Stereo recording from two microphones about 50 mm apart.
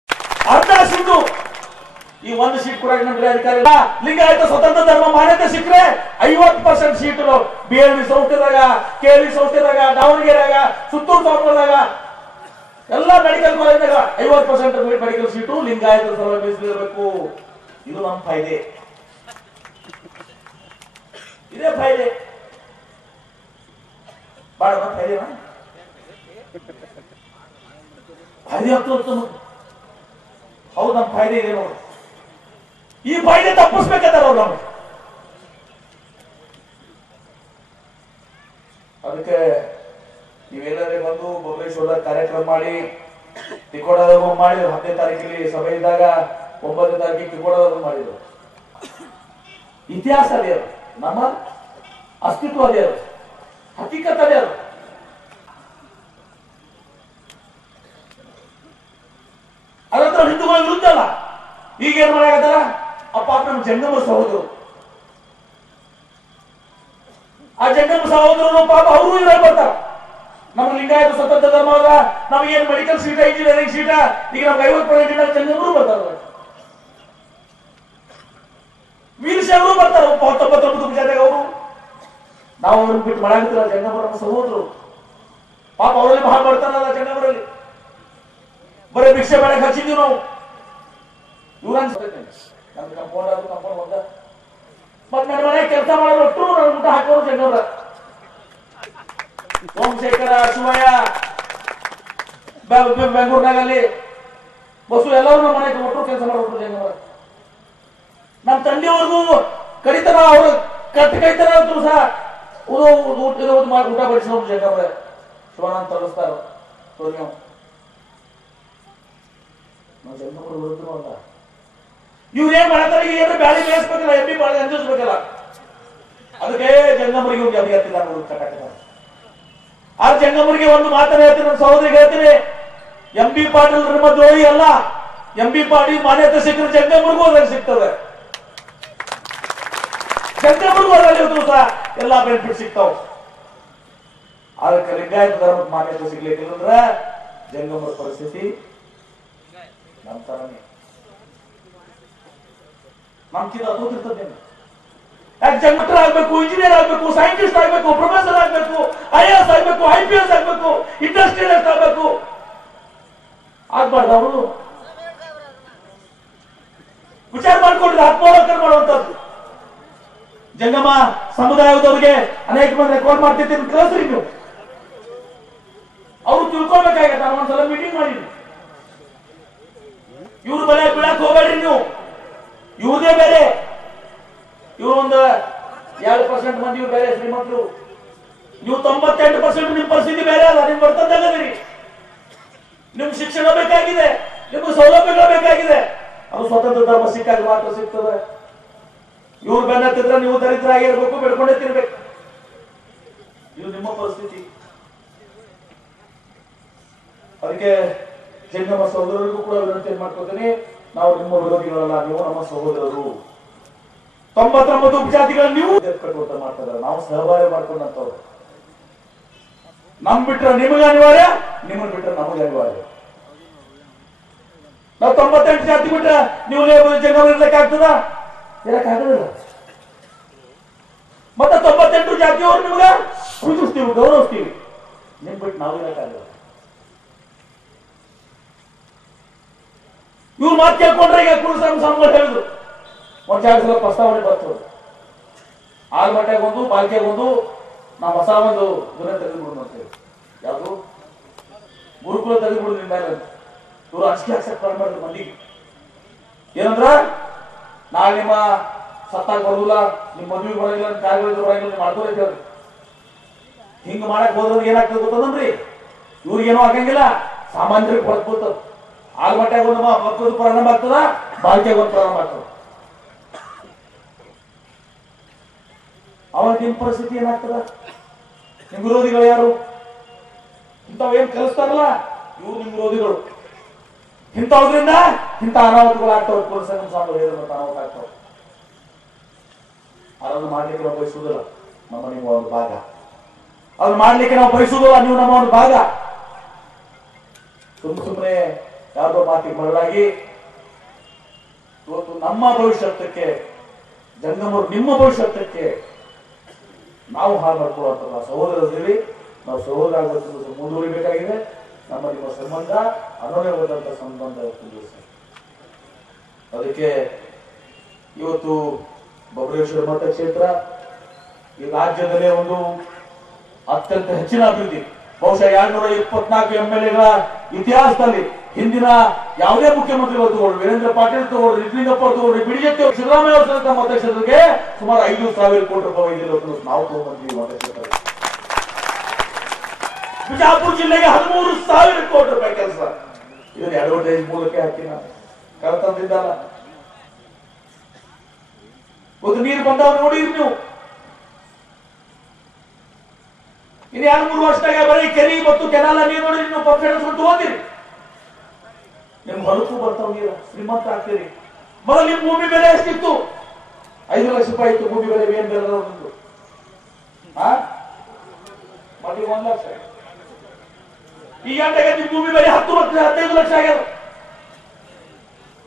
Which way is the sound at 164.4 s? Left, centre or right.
Left.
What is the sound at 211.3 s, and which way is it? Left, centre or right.
Speech, centre.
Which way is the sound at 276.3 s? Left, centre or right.
Left.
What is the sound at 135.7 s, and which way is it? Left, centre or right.
A man's voice, centre.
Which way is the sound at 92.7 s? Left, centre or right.
Left.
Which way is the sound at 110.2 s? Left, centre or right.
Left.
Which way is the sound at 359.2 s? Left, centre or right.
Centre.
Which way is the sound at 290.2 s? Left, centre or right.
Left.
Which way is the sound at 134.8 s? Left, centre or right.
Centre.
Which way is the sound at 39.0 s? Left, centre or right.
Left.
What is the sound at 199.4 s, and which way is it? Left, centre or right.
A man's voice, centre.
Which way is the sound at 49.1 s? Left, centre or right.
Left.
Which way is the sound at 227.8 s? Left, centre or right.
Left.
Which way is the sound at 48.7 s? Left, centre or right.
Centre.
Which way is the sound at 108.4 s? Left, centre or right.
Centre.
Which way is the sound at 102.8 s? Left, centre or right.
Centre.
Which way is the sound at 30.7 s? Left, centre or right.
Centre.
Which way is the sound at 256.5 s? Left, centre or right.
Centre.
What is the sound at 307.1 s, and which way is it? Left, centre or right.
A man's voice, centre.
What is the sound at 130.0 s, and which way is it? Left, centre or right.
A man's voice, centre.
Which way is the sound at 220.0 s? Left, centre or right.
Left.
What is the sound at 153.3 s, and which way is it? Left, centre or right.
A man's voice, centre.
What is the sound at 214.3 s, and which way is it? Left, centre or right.
Speech, left.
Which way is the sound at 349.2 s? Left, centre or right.
Centre.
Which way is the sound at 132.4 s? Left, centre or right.
Centre.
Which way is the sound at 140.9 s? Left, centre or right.
Centre.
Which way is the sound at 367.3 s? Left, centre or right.
Left.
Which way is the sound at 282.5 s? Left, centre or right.
Centre.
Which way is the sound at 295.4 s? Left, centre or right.
Centre.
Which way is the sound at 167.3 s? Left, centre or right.
Centre.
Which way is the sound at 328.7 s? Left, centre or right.
Left.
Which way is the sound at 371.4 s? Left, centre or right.
Centre.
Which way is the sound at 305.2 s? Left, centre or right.
Centre.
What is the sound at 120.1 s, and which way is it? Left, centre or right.
A man's voice, centre.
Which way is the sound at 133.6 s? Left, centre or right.
Centre.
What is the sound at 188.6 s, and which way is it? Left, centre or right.
A man's voice, centre.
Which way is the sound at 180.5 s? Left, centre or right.
Centre.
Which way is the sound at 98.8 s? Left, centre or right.
Centre.